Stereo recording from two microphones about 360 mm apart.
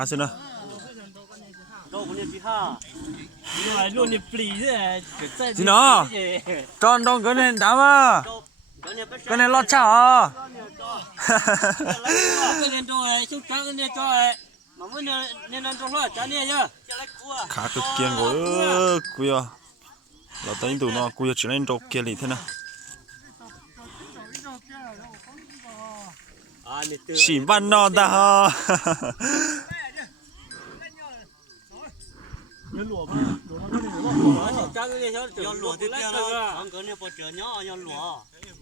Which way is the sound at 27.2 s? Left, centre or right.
Centre.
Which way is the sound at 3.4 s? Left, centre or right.
Centre.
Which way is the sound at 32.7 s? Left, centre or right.
Right.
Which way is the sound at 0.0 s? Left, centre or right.
Centre.